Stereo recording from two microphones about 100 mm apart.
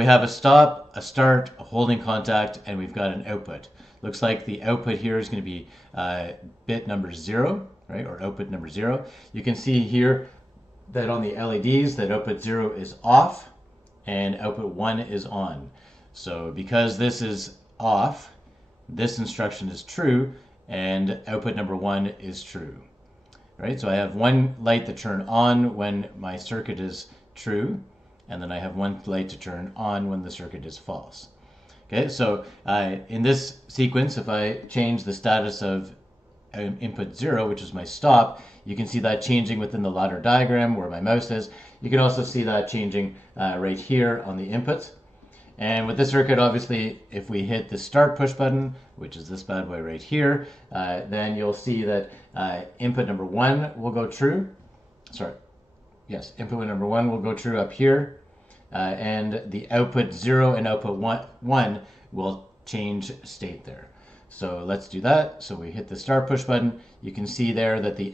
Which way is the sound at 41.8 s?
15° left (ahead or behind).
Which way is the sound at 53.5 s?
Centre (ahead or behind).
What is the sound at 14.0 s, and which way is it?
Speech, 15° left (ahead or behind).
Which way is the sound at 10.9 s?
25° left (ahead or behind).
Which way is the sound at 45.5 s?
10° left (ahead or behind).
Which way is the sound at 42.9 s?
20° left (ahead or behind).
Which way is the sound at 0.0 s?
Centre (ahead or behind).